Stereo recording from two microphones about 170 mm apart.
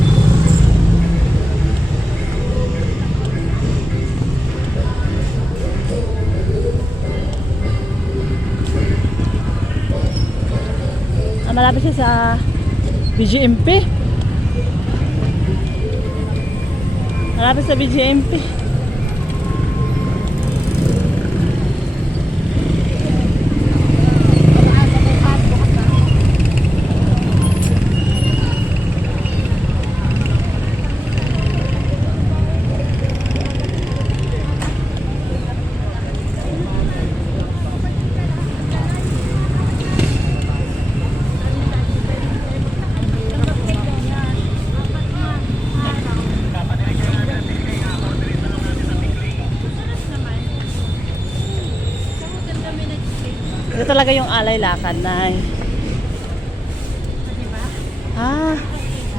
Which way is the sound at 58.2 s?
25° left (ahead or behind).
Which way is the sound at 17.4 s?
30° left (ahead or behind).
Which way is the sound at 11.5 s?
30° left (ahead or behind).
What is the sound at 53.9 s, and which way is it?
Speech, 20° left (ahead or behind).